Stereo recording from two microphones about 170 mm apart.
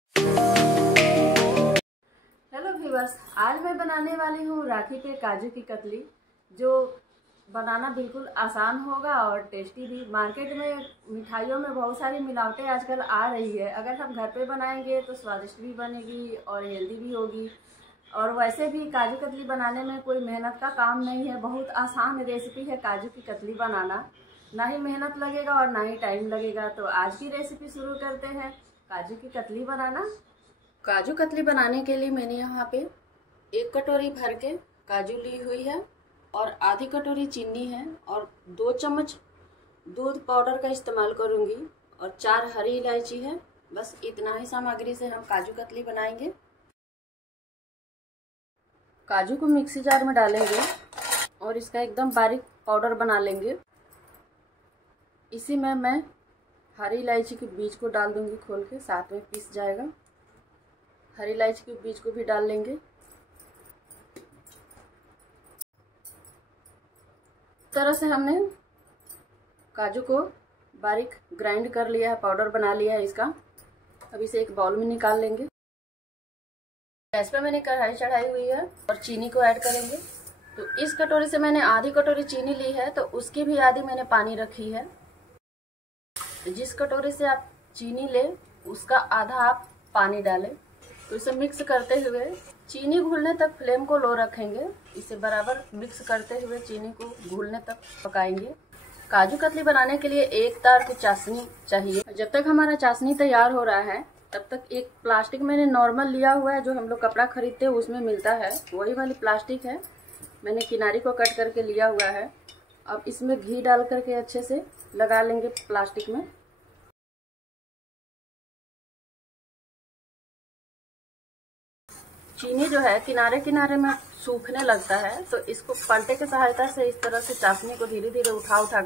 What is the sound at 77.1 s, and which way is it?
A woman's voice, 5° left (ahead or behind).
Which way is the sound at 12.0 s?
15° right (ahead or behind).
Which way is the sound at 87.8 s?
10° left (ahead or behind).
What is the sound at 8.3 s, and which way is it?
A woman's voice, 15° right (ahead or behind).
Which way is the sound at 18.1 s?
15° right (ahead or behind).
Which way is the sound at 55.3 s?
5° right (ahead or behind).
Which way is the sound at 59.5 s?
15° right (ahead or behind).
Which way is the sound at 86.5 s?
5° left (ahead or behind).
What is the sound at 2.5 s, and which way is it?
A woman's voice, 15° right (ahead or behind).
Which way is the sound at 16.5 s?
20° right (ahead or behind).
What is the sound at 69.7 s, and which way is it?
A woman's voice, 20° right (ahead or behind).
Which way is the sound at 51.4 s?
5° right (ahead or behind).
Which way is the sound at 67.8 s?
20° right (ahead or behind).